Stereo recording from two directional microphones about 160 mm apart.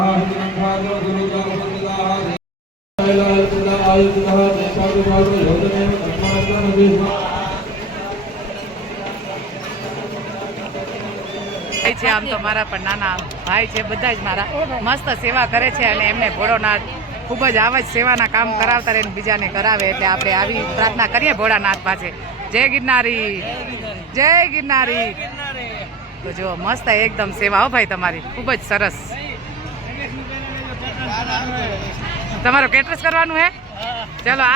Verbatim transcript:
છે આમ તો મારા પણ નાના ભાઈ છે, બધા જ મારા મસ્ત સેવા કરે છે અને એમને ભોળોનાથ ખૂબ જ આવા જ સેવાના કામ કરાવતા રહે, બીજાને કરાવે. એટલે આપણે આવી પ્રાર્થના કરીએ ભોળાનાથ પાસે. જય ગિરનારી, જય ગિરનારી. તો જો મસ્ત એકદમ સેવા હો ભાઈ તમારી, ખૂબ જ સરસ. તમારો કેટરસ કરવાનું હે? ચલો.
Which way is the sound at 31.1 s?
25° left (ahead or behind).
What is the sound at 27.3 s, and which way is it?
Speech, 5° left (ahead or behind).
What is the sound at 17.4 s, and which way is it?
Speech, 15° right (ahead or behind).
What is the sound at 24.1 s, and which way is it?
Speech, 20° right (ahead or behind).